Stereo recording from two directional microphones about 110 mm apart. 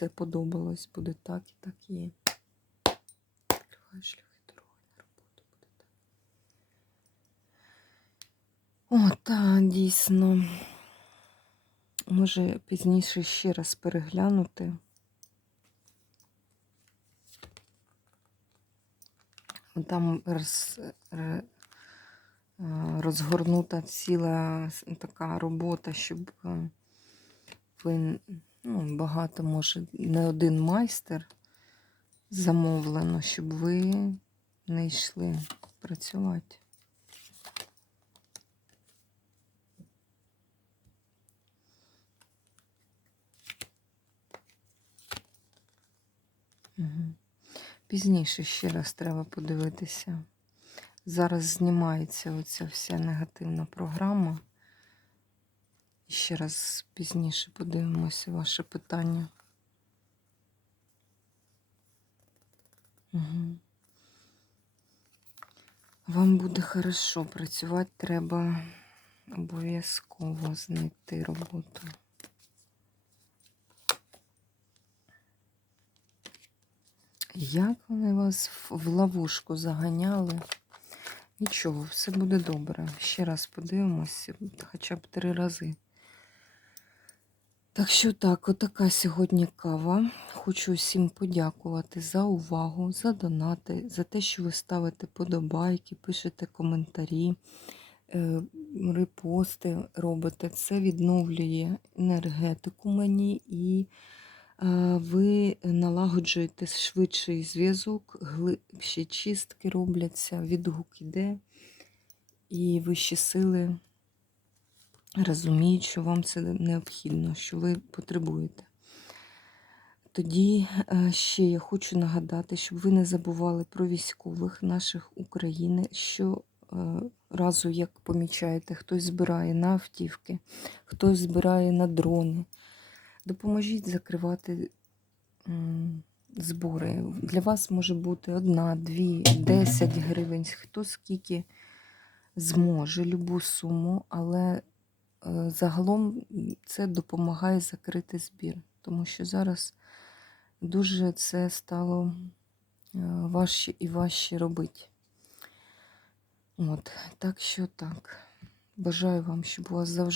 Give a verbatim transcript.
те подобалось, буде так і так є. Відкриваю шляхи дороги на роботу, буде так. О, так, дійсно. Може пізніше ще раз переглянути. Там роз, розгорнута ціла така робота, щоб ви, ну, багато, може, не один майстер замовлено, щоб ви не йшли працювати. Угу. Пізніше ще раз треба подивитися. Зараз знімається оця вся негативна програма. Ще раз пізніше подивимося ваше питання. Угу. Вам буде хорошо, працювати треба обов'язково, знайти роботу. Як вони вас в ловушку заганяли? Нічого, все буде добре. Ще раз подивимося, хоча б три рази. Так що так, отака сьогодні кава. Хочу всім подякувати за увагу, за донати, за те, що ви ставите подобайки, пишете коментарі, репости робите. Це відновлює енергетику мені і ви налагоджуєте швидший зв'язок, глибші чистки робляться, відгук іде, і вищі сили розуміють, що вам це необхідно, що ви потребуєте. Тоді ще я хочу нагадати, щоб ви не забували про військових наших України, що разу, як помічаєте, хтось збирає на автівки, хтось збирає на дрони. Допоможіть закривати збори. Для вас може бути одна, дві, десять гривень, хто скільки зможе, любу суму, але загалом це допомагає закрити збір. Тому що зараз дуже це стало важче і важче робити. От, так що так. Бажаю вам, щоб у вас завжди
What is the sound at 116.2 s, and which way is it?
Speech, 50° left (ahead or behind).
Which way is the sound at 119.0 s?
30° left (ahead or behind).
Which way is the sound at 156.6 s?
45° left (ahead or behind).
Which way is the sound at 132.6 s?
45° left (ahead or behind).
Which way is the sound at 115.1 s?
60° left (ahead or behind).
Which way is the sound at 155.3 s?
40° left (ahead or behind).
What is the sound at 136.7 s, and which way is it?
Speech, 20° left (ahead or behind).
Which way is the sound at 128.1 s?
30° left (ahead or behind).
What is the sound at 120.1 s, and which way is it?
Speech, 50° left (ahead or behind).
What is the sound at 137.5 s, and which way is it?
Speech, 85° left.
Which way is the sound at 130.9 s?
60° left (ahead or behind).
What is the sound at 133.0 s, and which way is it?
Speech, 20° left (ahead or behind).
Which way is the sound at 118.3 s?
50° left (ahead or behind).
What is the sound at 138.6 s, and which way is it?
Speech, 25° left (ahead or behind).